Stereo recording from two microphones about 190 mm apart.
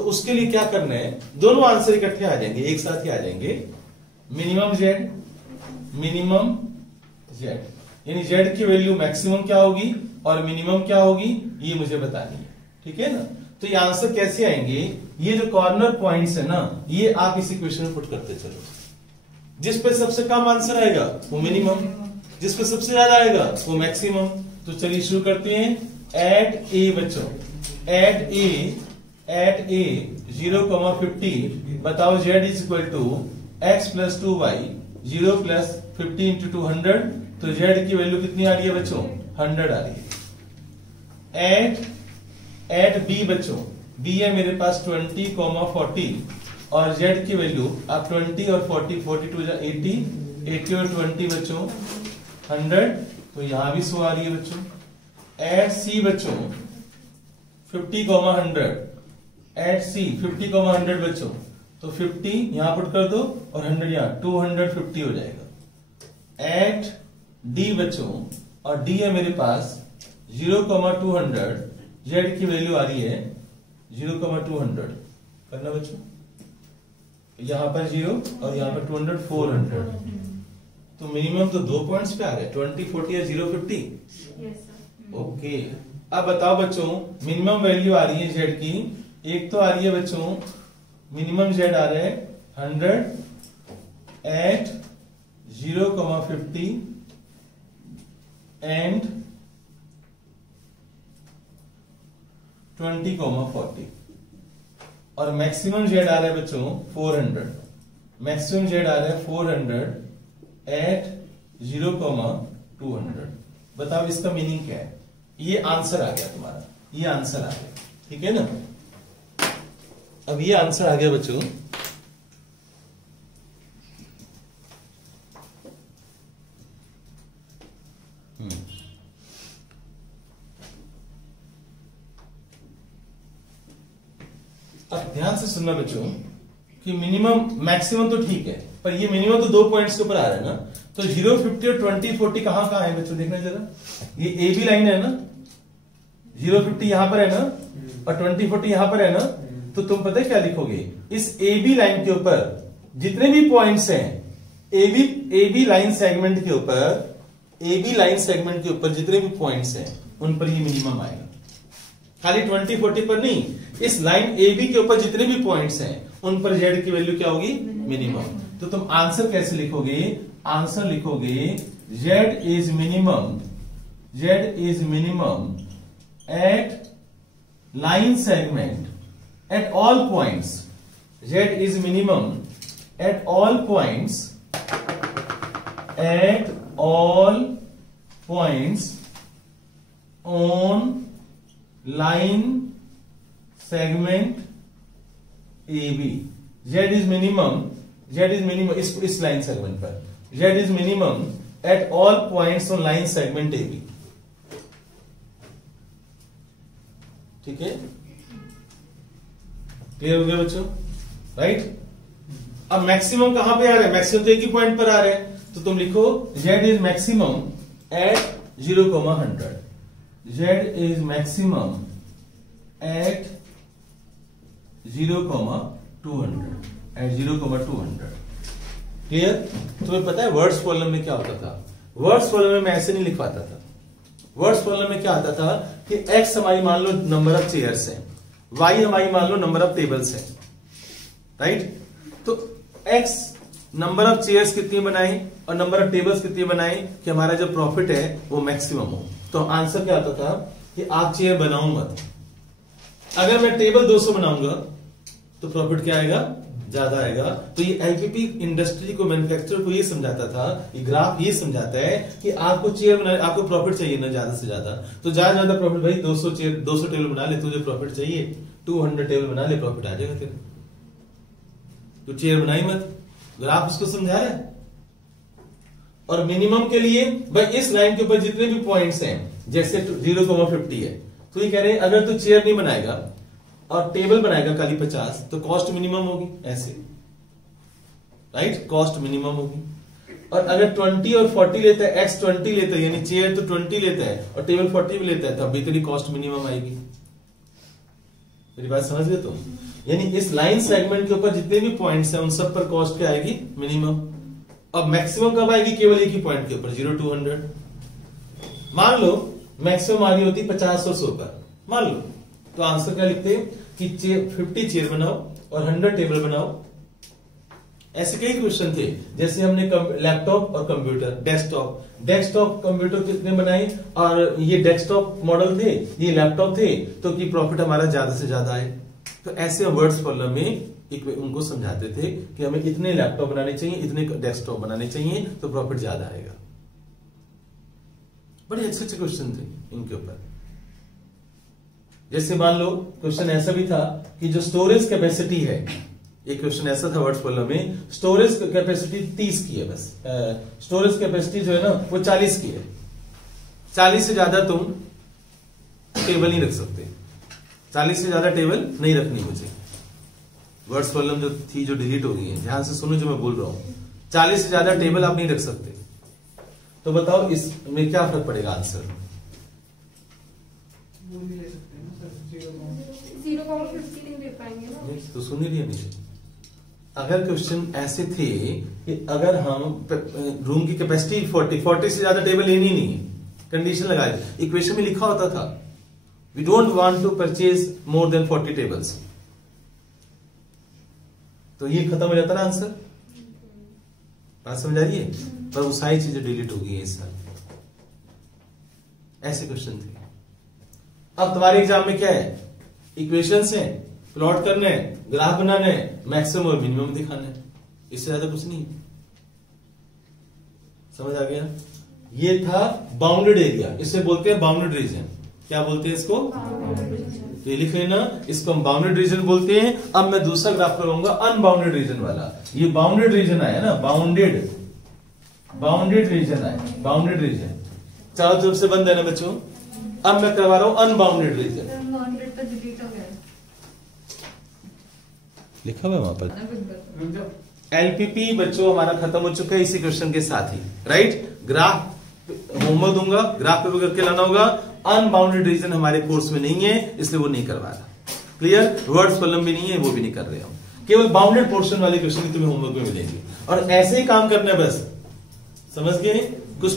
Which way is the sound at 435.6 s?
45° right (ahead or behind).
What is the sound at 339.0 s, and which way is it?
Speech, 15° left (ahead or behind).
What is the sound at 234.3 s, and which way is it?
A man's voice, 25° left (ahead or behind).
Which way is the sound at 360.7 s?
10° left (ahead or behind).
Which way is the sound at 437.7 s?
60° right (ahead or behind).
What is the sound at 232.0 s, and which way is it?
A man's voice, 10° right (ahead or behind).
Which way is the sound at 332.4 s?
10° left (ahead or behind).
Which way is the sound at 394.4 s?
15° left (ahead or behind).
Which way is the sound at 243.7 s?
15° left (ahead or behind).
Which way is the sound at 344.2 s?
10° left (ahead or behind).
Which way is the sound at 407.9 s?
30° left (ahead or behind).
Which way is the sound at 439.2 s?
15° right (ahead or behind).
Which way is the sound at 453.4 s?
15° left (ahead or behind).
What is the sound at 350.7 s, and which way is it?
A man's voice, 10° left (ahead or behind).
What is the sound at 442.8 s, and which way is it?
A man's voice, 10° left (ahead or behind).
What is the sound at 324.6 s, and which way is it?
Speech, 10° left (ahead or behind).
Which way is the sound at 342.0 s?
10° left (ahead or behind).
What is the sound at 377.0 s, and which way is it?
Speech, 15° left (ahead or behind).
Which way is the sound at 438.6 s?
35° right (ahead or behind).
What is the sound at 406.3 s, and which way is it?
Speech, 25° left (ahead or behind).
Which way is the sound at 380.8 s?
20° left (ahead or behind).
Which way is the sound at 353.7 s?
10° left (ahead or behind).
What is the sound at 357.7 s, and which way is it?
A man's voice, 15° left (ahead or behind).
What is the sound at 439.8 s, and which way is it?
Speech, 5° left (ahead or behind).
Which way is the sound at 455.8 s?
30° left (ahead or behind).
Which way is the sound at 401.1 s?
10° left (ahead or behind).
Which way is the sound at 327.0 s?
10° left (ahead or behind).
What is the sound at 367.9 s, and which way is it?
A man's voice, 20° left (ahead or behind).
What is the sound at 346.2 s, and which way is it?
A man's voice, 15° left (ahead or behind).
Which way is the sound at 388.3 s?
10° left (ahead or behind).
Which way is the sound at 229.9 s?
25° right (ahead or behind).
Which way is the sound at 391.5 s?
15° left (ahead or behind).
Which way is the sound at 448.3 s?
15° left (ahead or behind).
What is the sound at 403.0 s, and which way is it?
A man's voice, 25° left (ahead or behind).